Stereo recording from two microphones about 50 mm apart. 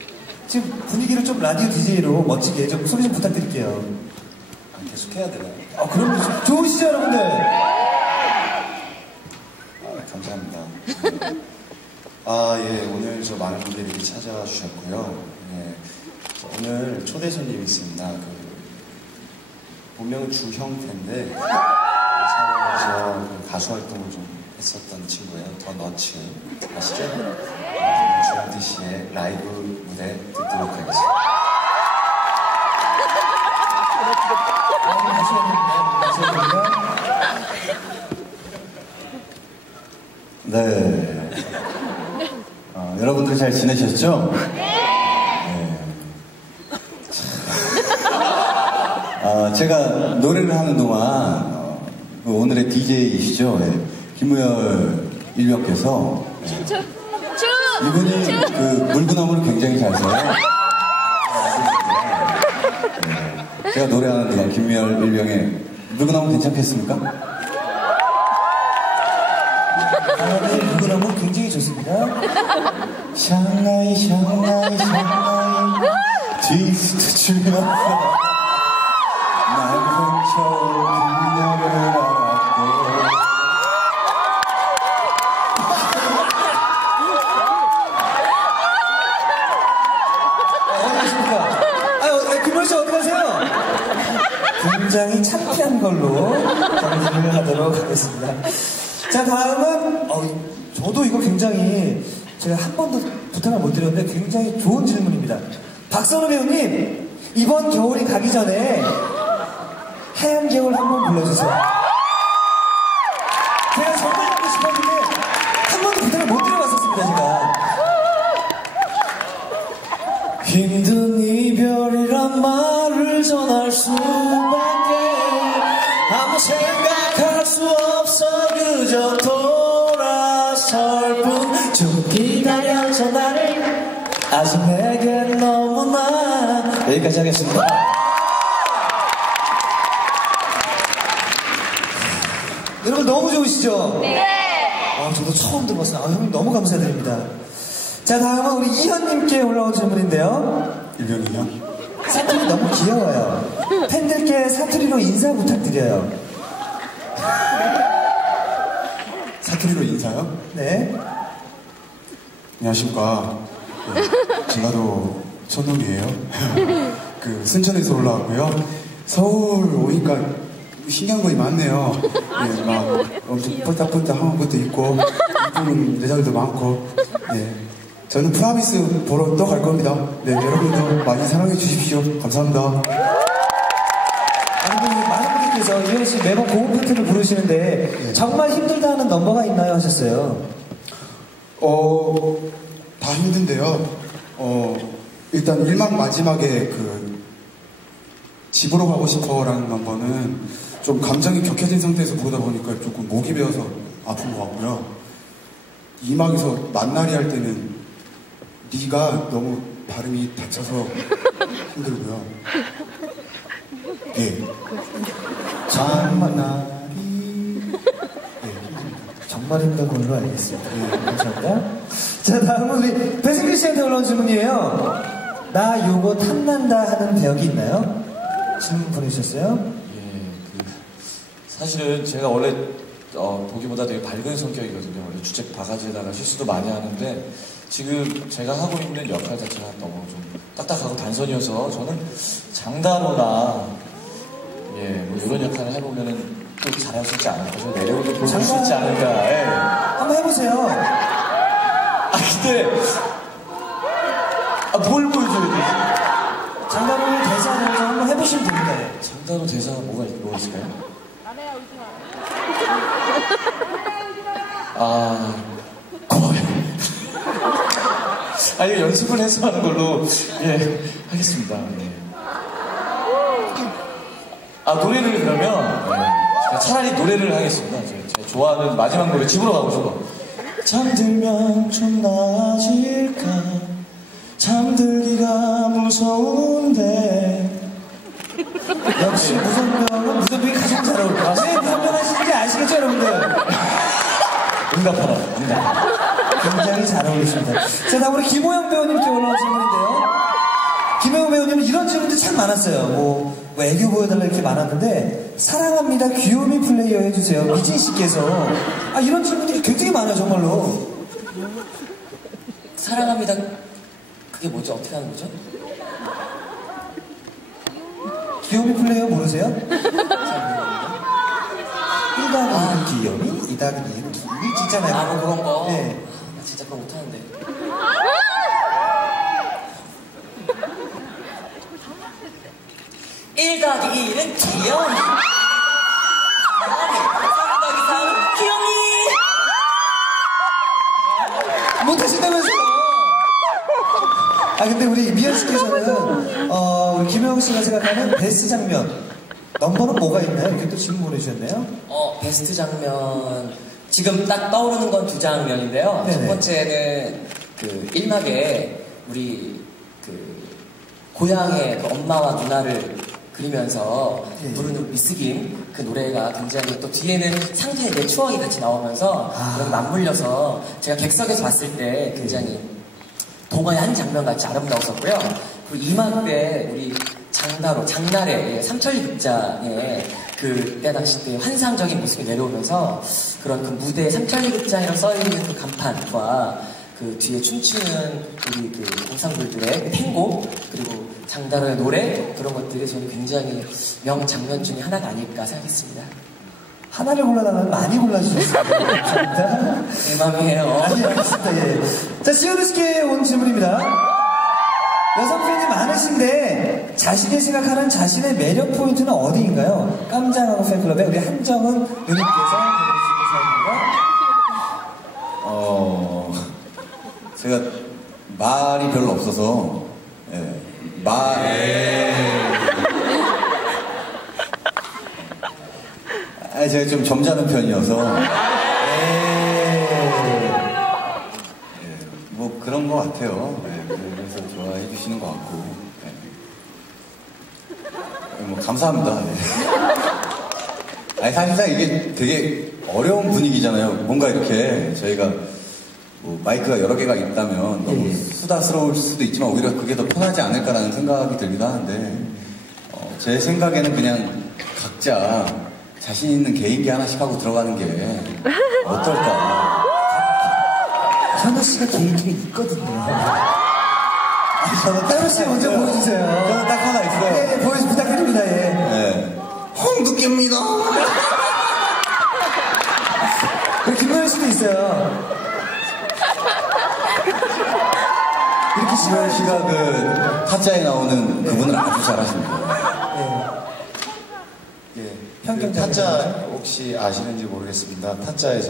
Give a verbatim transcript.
지금 분위기를 좀 라디오 디제이로 멋지게 좀 소리 좀 부탁드릴게요. 계속 해야 되나요? 아, 그럼 좋으시죠, 여러분들? 아, 감사합니다. 아, 예, 오늘 저 많은 분들이 찾아와 주셨고요. 예, 오늘 초대 손님이 있습니다. 그, 본명은 주형태인데, 사회에서 그 가수 활동을 좀 했었던 친구예요. 더 너츠. 아시죠? 주형태 씨의 라이브 무대 듣도록 하겠습니다. 네. 어, 여러분들 잘 지내셨죠? 네. 어, 제가 노래를 하는 동안 어, 그 오늘의 디제이이시죠? 네. 김무열 일병께서 네. 이분이 그 물구나무를 굉장히 잘 써요. 네. 제가 노래하는 동안 김무열 일병의 물구나무 괜찮겠습니까? 아, 네, 물구나무 굉장히 좋습니다. 샹하이 샹하이 샹하이 디스트 주면서 날 훔쳐온 그녀를 알았고 어떠십니까? 아, 김무열 씨 어떻게 하세요? 굉장히 창피한 걸로 정리를 하도록 하겠습니다. 자, 다음은 어, 저도 이거 굉장히 제가 한 번도 부탁을 못 드렸는데 굉장히 좋은 질문입니다. 박선우 배우님, 이번 겨울이 가기 전에 하얀 겨울 한번 불러주세요. 제가 정말 듣고 싶었는데 한 번도 부탁을 못 드려봤었습니다. 제가 힘든 이별이란 말을 전할 수밖에 아무 생각할 수 없어 그저 돌아설 뿐 좀 기다려줘 나를 아직 내겐 너무나 여기까지 하겠습니다. 여러분 너무 좋으시죠? 네. 아, 저도 처음 들어봤어요. 아, 형님 너무 감사드립니다. 자, 다음은 우리 이현님께 올라온 질문인데요. 일병이요? 사투리 너무 귀여워요. 팬들께 사투리로 인사 부탁드려요. 사투리로 인사요? 네. 안녕하십니까. 네, 전라도 천동이에요. 그 순천에서 올라왔고요. 서울 오니까 신기한 거이 많네요. 네, 막 엄청 폴딱폴딱한 것도 있고 이쁜 여자들도 많고. 네. 저는 프라미스 보러 또 갈 겁니다. 네, 여러분도 많이 사랑해 주십시오. 감사합니다. 아니, 많은 분들께서 이현 씨 매번 고음 파트를 부르시는데 네. 정말 힘들다 하는 넘버가 있나요? 하셨어요. 어, 다 힘든데요. 어, 일단 일막 마지막에 그 집으로 가고 싶어라는 넘버는 좀 감정이 격해진 상태에서 부르다 보니까 조금 목이 베어서 아픈 것 같고요. 이 막에서 만나리 할 때는 리가 너무 발음이 다쳐서 힘들고요. 예. 만나리. 예. 정말 힘든 걸로 알겠습니다. 예. 감사합니다. 자, 다음은 우리 배승길 씨한테 올라온 질문이에요. 나 요거 탐난다 하는 배역이 있나요? 질문 보내주셨어요? 예. 그, 사실은 제가 원래 어, 보기보다 되게 밝은 성격이거든요. 원래 주책 바가지에다가 실수도 많이 하는데 지금 제가 하고 있는 역할 자체가 너무 좀 딱딱하고 단선이어서 저는 장단어나 예, 뭐 이런 역할을 해보면은 또 잘할 수 있지 않을까. 저 내려오도 보여줄 수 있지 않을까. 예. 한번 해보세요. 아, 근데 아, 뭘 보여줘야 되지? 장단어 대사를 한번 해보시면 됩니다. 장단어 대사가 뭐가, 뭐가 있을까요? 나네야 울지 마. 아, 고마워요. 아, 이거 연습을 해서 하는 걸로, 예, 하겠습니다. 예. 아, 노래를 그러면, 예, 차라리 노래를 하겠습니다. 제가 좋아하는 마지막 노래, 집으로 가고 싶어. 잠들면 좀 나아질까? 잠들기가 무서운데. 역시 무선병은 무선병이 가장 잘 어울려. 왜 무선병 하시는지 아시겠죠, 여러분들? 응답하라, 응답. 굉장히 잘 어울리십니다. 자, 다음 우리 김호영 배우님께 올라온 질문인데요. 김호영 배우님은 이런 질문들이 참 많았어요. 뭐, 뭐 애교 보여달라 이렇게 많았는데, 사랑합니다, 귀요미 플레이어 해주세요. 미진 씨께서. 아, 이런 질문들이 굉장히 많아요, 정말로. 사랑합니다. 그게 뭐죠? 어떻게 하는 거죠? 귀요미 플레이어 모르세요? 일 더하기 귀요미, 이 더하기 이는 귀요미 진짜나요? 아, 뭐 그런 거? 네. 나 진짜 그거 못하는데. 일 더하기 이는 귀요미. 삼 더하기 삼 귀요미. 못하신다면서요? 아, 근데 우리 미연 씨께서는 어, 우리 김혜영 씨가 생각하는 베스트 장면 넘버는 뭐가 있나요? 이렇게 또 질문 보내주셨네요. 어, 베스트 장면 지금 딱 떠오르는 건 두 장면인데요. 네네. 첫 번째는 그 일막에 우리 그 고향의 그 엄마와 누나를 그리면서 네. 부르는 미스김 그 노래가 굉장히 또 뒤에는 상태의 내 추억이 같이 나오면서 아. 그런 맞물려서 제가 객석에서 봤을 때 굉장히 네. 동화의 한 장면 같이 아름다웠었고요. 그리고 이막 때 우리 장나로, 장날에 삼천리 극장에 그때 당시 때 환상적인 모습이 내려오면서 그런 그 무대 삼천리 극장이라고 써있는 그 간판과 그 뒤에 춤추는 우리 그 공상들의 그 탱고 그리고 장나로의 노래 그런 것들이 저는 굉장히 명장면 중에 하나가 아닐까 생각했습니다. 하나를 골라달라면 많이 골라주셨습니다. 감사합니다. 내 맘이에요. 아니, 알겠습니다. 예. 자, 시오르스케에 온 질문입니다. 여성 팬이 많으신데 자신이 생각하는 자신의 매력 포인트는 어디인가요? 깜장하고 팬클럽의 우리 한정은 누님께서 보내주신 사연입니다. 어... 제가 말이 별로 없어서 예. 말... 아, 제가 좀 점잖은 편이어서 예, 뭐 그런 것 같아요. 네, 그래서 좋아해 주시는 것 같고 네. 뭐 감사합니다. 네. 아니 사실상 이게 되게 어려운 분위기잖아요. 뭔가 이렇게 저희가 뭐 마이크가 여러 개가 있다면 너무 예. 수다스러울 수도 있지만 오히려 그게 더 편하지 않을까라는 생각이 들기도 하는데 어, 제 생각에는 그냥 각자 자신 있는 개인기 하나씩 하고 들어가는 게 어떨까? 현우 씨가 개인기가 있거든요. 현우 씨 먼저 보여주세요. 저는 딱 하나 있어요. 네, 네, 보여주 부탁드립니다. 예. 네. 홍두깨입니다. 그리고 김노현 씨도 있어요. 이렇게 김노현 씨가 그 타짜에 나오는 그분을 아주 잘하십니다. 네. 예. 그 타짜 혹시 아시는지 모르겠습니다. 타짜에서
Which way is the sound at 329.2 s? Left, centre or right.
Right.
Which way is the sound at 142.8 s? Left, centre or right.
Left.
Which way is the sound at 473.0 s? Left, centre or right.
Left.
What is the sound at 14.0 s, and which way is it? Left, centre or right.
A man's voice, left.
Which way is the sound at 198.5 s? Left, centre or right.
Left.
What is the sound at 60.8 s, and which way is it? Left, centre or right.
Music, centre.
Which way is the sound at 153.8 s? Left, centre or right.
Left.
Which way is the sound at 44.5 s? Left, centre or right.
Right.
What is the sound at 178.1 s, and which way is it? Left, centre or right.
A man's voice, left.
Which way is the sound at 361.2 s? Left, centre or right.
Left.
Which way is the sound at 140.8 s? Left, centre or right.
Left.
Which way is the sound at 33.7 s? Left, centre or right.
Left.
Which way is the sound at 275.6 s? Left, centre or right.
Left.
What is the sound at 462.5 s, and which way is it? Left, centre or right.
A woman's voice, left.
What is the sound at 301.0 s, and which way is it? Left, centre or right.
Music, left.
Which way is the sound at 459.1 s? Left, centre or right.
Right.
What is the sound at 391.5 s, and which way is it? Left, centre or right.
Speech, left.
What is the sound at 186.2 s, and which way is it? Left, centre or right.
A man's voice, left.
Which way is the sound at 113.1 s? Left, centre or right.
Left.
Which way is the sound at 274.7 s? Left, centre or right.
Left.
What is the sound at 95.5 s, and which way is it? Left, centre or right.
A man's voice, left.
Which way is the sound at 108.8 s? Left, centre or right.
Left.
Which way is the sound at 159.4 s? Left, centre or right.
Left.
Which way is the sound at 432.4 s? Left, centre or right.
Left.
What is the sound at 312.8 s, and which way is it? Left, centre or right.
A man's voice, left.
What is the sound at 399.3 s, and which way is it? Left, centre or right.
Speech, left.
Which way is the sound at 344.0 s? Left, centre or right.
Left.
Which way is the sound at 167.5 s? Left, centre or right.
Left.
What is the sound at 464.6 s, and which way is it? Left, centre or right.
A man's voice, left.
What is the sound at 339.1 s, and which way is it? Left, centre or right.
Crowd, centre.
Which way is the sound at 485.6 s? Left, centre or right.
Left.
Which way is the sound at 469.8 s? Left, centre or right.
Left.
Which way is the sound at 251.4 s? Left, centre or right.
Left.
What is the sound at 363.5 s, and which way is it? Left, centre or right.
A man's voice, left.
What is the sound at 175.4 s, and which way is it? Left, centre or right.
Speech, centre.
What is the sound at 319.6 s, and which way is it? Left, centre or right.
Speech, right.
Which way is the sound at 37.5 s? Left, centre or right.
Centre.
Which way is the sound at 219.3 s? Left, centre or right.
Left.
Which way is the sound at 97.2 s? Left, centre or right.
Left.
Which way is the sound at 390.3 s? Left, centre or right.
Right.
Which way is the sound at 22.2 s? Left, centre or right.
Left.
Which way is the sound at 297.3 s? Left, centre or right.
Right.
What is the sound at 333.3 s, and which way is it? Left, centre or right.
A woman's voice, left.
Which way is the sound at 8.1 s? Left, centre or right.
Left.